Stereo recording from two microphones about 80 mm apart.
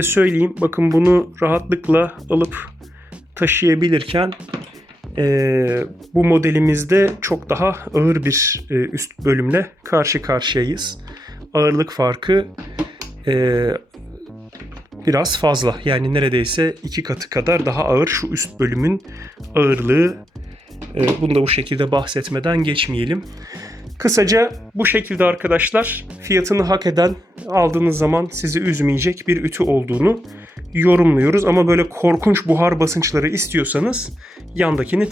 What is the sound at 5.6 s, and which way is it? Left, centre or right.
Speech, right.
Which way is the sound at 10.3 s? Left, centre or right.
Right.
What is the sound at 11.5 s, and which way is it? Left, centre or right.
Speech, right.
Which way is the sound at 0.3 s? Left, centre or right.
Centre.